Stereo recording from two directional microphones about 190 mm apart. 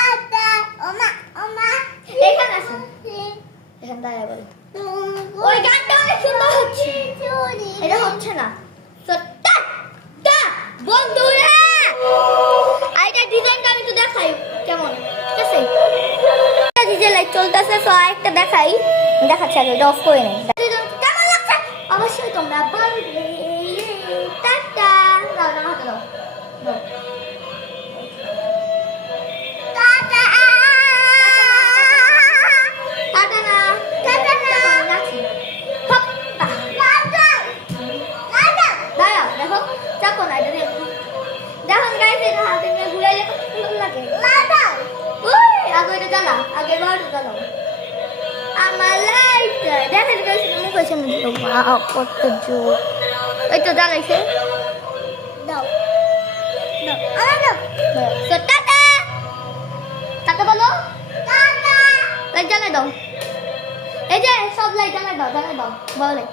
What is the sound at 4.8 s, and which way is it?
Child singing, 20° left (ahead or behind).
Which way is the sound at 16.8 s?
10° left (ahead or behind).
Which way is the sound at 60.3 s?
Centre (ahead or behind).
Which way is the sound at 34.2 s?
Centre (ahead or behind).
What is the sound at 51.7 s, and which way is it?
A woman's voice, 25° left (ahead or behind).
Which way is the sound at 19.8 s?
10° left (ahead or behind).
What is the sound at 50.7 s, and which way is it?
Speech, centre (ahead or behind).